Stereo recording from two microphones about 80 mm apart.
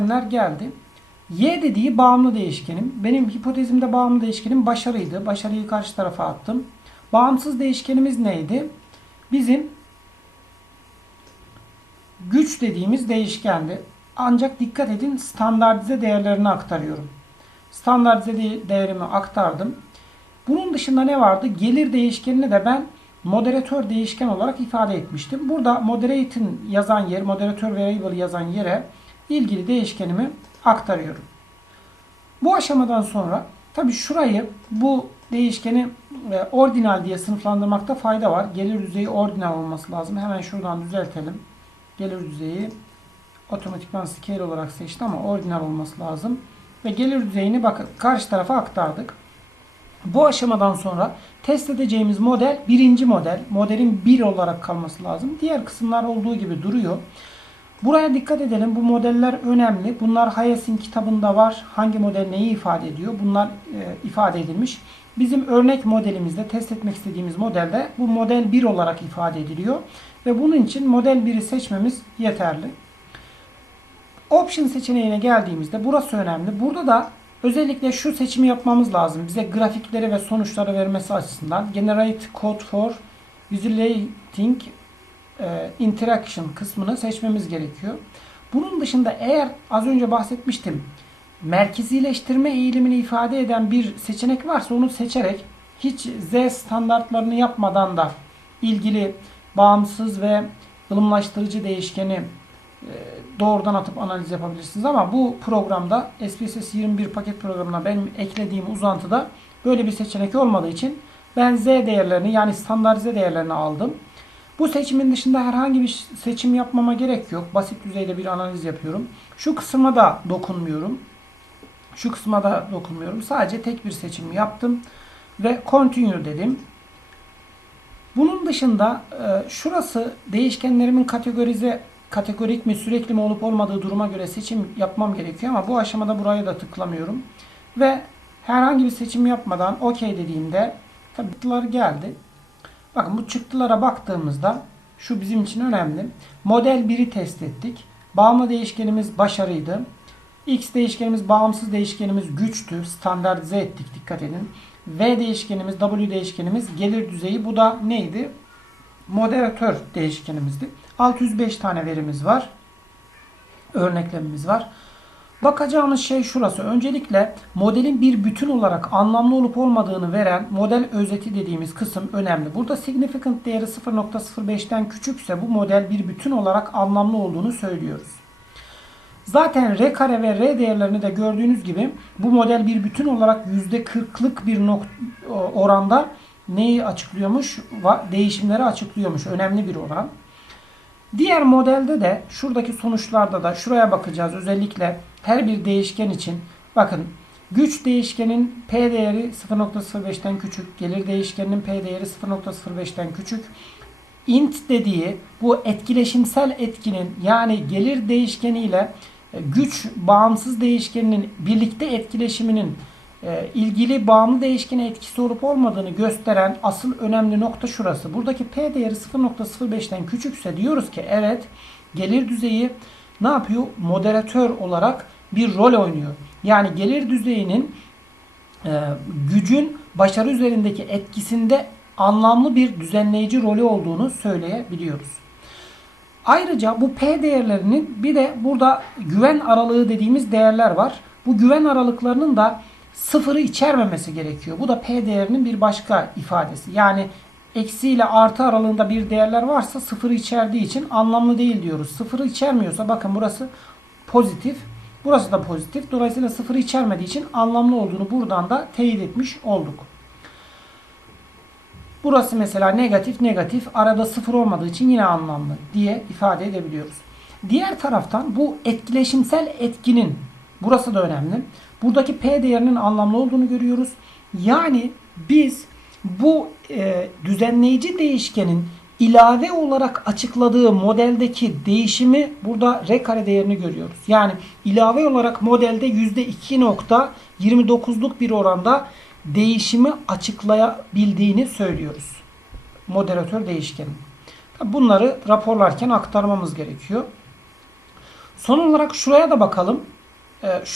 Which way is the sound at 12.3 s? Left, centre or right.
Centre.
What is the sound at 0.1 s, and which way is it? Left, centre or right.
Speech, centre.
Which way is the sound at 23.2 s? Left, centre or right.
Centre.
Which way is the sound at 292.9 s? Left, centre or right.
Centre.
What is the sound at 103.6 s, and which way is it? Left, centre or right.
A woman's voice, centre.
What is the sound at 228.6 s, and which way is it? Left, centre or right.
Speech, centre.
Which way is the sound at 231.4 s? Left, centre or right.
Centre.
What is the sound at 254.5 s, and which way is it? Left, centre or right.
Speech, centre.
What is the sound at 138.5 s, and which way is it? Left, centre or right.
Speech, centre.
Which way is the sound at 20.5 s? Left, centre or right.
Centre.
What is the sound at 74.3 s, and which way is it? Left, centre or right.
A woman's voice, centre.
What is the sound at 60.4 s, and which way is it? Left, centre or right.
Speech, centre.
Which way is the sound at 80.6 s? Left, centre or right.
Centre.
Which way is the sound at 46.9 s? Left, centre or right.
Centre.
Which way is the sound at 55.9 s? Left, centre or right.
Centre.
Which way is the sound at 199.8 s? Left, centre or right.
Centre.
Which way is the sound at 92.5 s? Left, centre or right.
Centre.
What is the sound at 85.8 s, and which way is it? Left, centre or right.
A woman's voice, centre.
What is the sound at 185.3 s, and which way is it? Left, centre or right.
Speech, centre.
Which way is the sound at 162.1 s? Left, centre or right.
Centre.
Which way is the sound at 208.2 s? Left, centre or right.
Centre.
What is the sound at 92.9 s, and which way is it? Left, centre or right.
A woman's voice, centre.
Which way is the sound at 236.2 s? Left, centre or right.
Centre.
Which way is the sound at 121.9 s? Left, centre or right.
Centre.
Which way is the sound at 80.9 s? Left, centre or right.
Centre.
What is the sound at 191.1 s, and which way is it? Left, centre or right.
Speech, centre.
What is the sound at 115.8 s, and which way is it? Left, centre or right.
Speech, centre.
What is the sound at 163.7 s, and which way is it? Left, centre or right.
Speech, centre.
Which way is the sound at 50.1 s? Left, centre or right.
Centre.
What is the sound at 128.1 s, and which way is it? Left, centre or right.
A man's voice, centre.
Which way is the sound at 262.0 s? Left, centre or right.
Centre.